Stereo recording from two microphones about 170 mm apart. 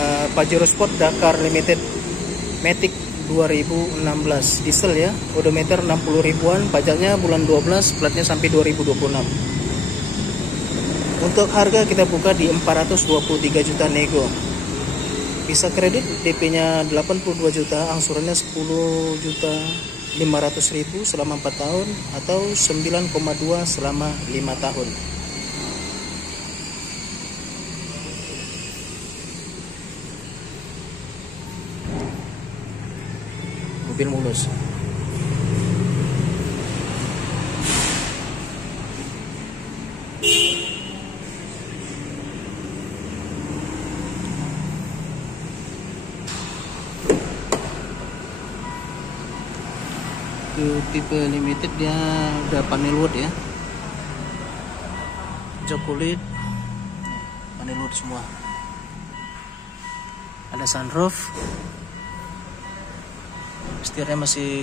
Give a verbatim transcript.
uh, Pajero Sport Dakar Limited Matic dua ribu enam belas diesel ya, odometer enam puluh ribuan, pajaknya bulan dua belas, platnya sampai dua ribu dua puluh enam. Untuk harga kita buka di empat ratus dua puluh tiga juta nego. Bisa kredit, D P-nya delapan puluh dua juta, angsurannya sepuluh juta lima ratus ribu selama empat tahun atau sembilan koma dua selama lima tahun. Mobil mulus. Itu tipe limited, dia udah panel wood ya, jok kulit, panel wood semua. Ada sunroof, setirnya masih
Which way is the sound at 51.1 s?
Centre (ahead or behind).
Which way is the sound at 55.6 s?
10° left (ahead or behind).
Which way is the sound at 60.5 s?
15° right (ahead or behind).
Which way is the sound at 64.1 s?
Centre (ahead or behind).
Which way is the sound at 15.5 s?
15° right (ahead or behind).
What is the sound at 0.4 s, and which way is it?
Speech, 10° right (ahead or behind).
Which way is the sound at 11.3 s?
15° right (ahead or behind).